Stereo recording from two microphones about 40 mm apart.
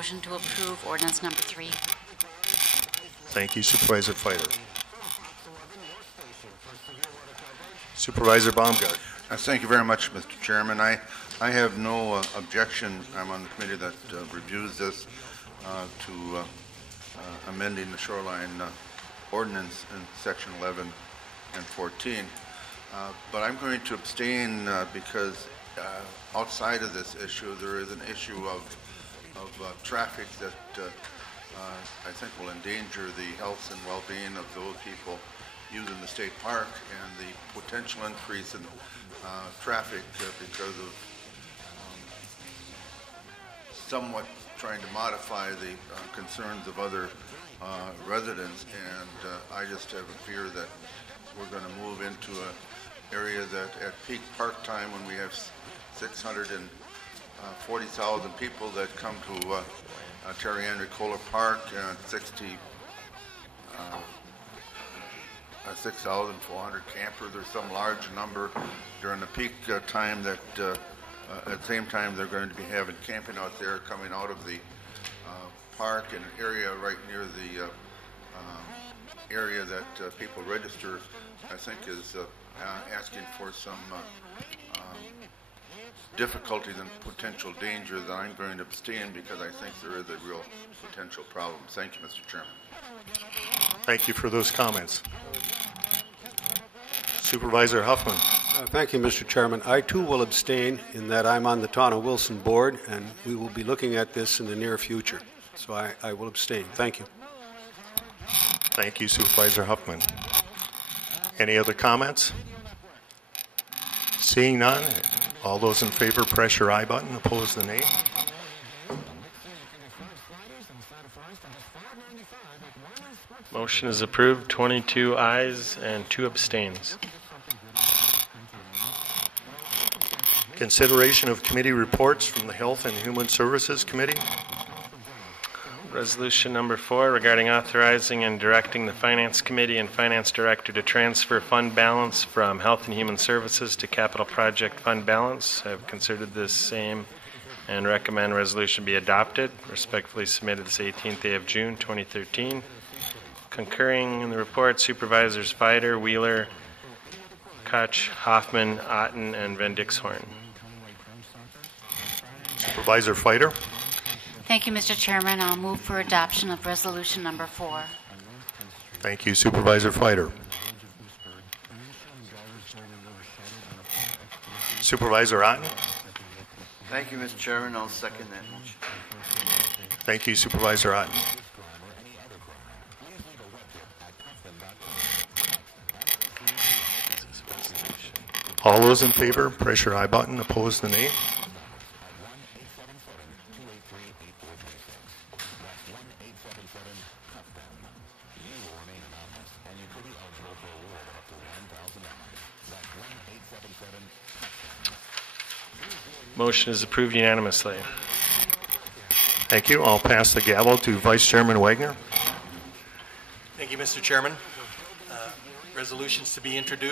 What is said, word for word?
Motion to approve ordinance number three. Thank you, Supervisor Fighter. Supervisor Baumgart. Uh, thank you very much, Mister Chairman. I, I have no uh, objection. I'm on the committee that uh, reviews this uh, to uh, uh, amending the shoreline uh, ordinance in section eleven and fourteen. Uh, but I'm going to abstain uh, because uh, outside of this issue, there is an issue of, of uh, traffic that uh, uh, I think will endanger the health and well-being of those people using the state park, and the potential increase in uh, traffic uh, because of um, somewhat trying to modify the uh, concerns of other uh, residents. And uh, I just have a fear that we're going to move into an area that at peak park time, when we have six hundred forty thousand people that come to uh, uh, Terry Henry Kohler Park, and sixty uh, Uh, six thousand four hundred campers, or some large number during the peak uh, time, that uh, uh, at the same time they're going to be having camping out there coming out of the uh, park in an area right near the uh, um, area that uh, people register. I think is uh, uh, asking for some uh, um, difficulties and potential danger that I'm going to abstain, because I think there is a real potential problem. Thank you, Mister Chairman. Thank you for those comments. Supervisor Huffman. Uh, thank you, Mister Chairman. I too will abstain, in that I'm on the Tawna-Wilson board, and we will be looking at this in the near future. So I, I will abstain. Thank you. Thank you, Supervisor Huffman. Any other comments? Seeing none, all those in favor press your aye button, oppose the nay. Motion is approved, twenty-two ayes and two abstains. Consideration of committee reports from the Health and Human Services Committee. Resolution number four, regarding authorizing and directing the Finance Committee and Finance Director to transfer fund balance from Health and Human Services to Capital Project Fund Balance. I've considered this same and recommend resolution be adopted. Respectfully submitted this eighteenth day of June twenty thirteen. Concurring in the report, Supervisors Fider, Wheeler, Kutch, Hoffman, Otten, and Van Dixhorn. Supervisor Fider. Thank you, Mister Chairman. I'll move for adoption of resolution number four. Thank you, Supervisor Fider. Supervisor Otten. Thank you, Mister Chairman. I'll second that motion. Thank you, Supervisor Otten. All those in favor, press your aye button, oppose the nay. Motion is approved unanimously. Thank you. I'll pass the gavel to Vice Chairman Wagner. Thank you, Mister Chairman. Uh, resolutions to be introduced.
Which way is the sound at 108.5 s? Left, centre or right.
Left.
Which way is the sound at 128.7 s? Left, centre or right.
Left.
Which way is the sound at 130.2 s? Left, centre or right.
Left.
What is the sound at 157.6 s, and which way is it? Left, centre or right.
Speech, left.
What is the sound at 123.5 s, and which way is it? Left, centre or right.
Speech, left.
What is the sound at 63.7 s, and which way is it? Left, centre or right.
Speech, left.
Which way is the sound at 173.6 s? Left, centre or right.
Left.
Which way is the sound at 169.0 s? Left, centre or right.
Left.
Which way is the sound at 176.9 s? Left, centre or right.
Left.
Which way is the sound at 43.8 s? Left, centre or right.
Centre.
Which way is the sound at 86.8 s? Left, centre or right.
Left.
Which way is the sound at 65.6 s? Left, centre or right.
Left.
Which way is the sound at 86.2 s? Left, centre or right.
Left.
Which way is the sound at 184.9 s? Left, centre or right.
Left.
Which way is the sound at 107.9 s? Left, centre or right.
Left.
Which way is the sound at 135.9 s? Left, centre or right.
Left.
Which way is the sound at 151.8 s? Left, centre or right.
Left.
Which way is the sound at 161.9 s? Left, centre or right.
Left.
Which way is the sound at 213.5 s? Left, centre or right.
Left.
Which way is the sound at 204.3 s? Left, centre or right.
Left.